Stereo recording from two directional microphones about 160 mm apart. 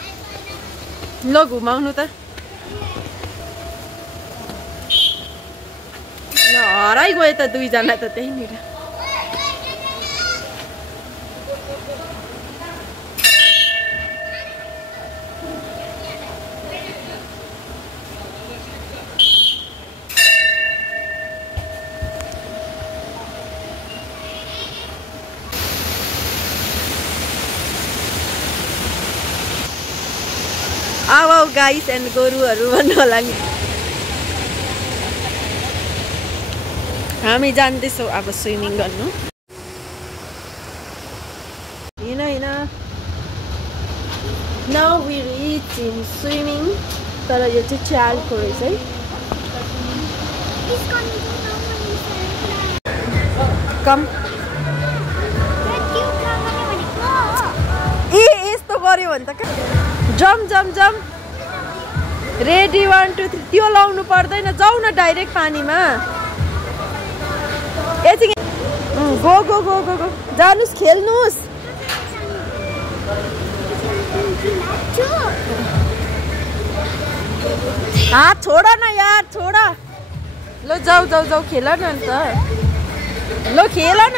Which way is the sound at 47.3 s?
25° right (ahead or behind).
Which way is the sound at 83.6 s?
5° right (ahead or behind).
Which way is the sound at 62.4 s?
5° right (ahead or behind).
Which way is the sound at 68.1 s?
5° right (ahead or behind).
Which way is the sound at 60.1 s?
5° right (ahead or behind).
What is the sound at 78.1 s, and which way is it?
Speech, 10° right (ahead or behind).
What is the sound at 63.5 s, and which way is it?
A woman's voice, 10° right (ahead or behind).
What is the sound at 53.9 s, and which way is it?
Speech, 10° left (ahead or behind).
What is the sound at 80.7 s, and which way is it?
Speech, 5° right (ahead or behind).